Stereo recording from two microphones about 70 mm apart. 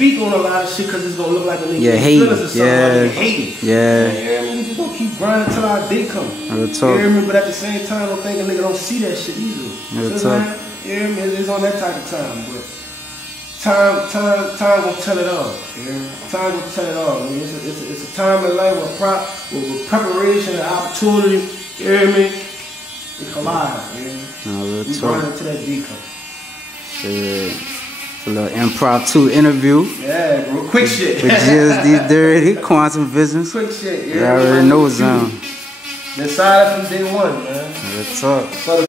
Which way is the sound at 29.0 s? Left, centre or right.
Centre.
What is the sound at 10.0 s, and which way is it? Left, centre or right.
Speech, centre.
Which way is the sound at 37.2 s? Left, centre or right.
Centre.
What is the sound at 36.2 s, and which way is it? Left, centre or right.
Speech, centre.